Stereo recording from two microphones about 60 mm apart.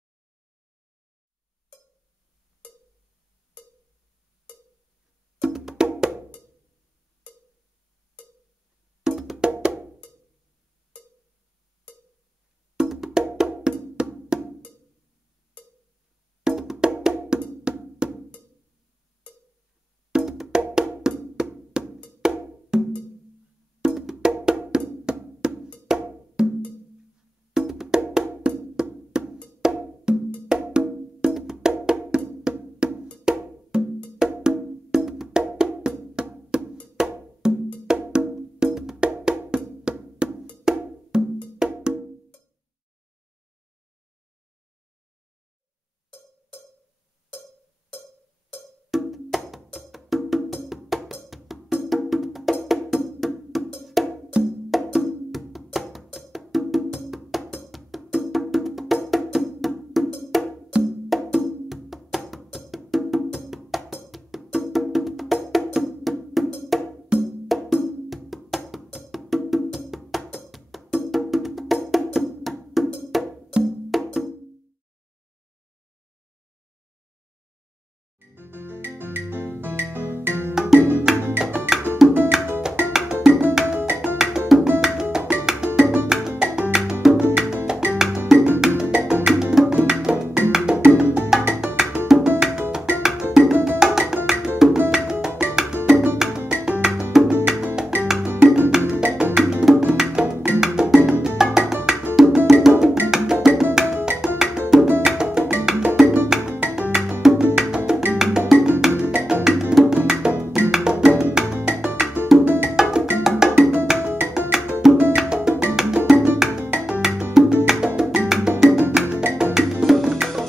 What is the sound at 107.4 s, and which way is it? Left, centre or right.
Music, centre.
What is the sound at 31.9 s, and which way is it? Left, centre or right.
Music, centre.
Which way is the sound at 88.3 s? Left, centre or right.
Right.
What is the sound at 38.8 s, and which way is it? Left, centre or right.
Music, centre.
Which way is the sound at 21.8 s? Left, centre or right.
Centre.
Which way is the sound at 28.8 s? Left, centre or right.
Centre.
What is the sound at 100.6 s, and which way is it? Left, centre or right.
Music, centre.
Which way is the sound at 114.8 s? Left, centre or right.
Centre.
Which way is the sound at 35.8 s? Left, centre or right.
Centre.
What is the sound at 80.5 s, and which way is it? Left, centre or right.
Music, centre.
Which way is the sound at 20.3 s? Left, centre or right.
Centre.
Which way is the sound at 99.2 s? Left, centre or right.
Centre.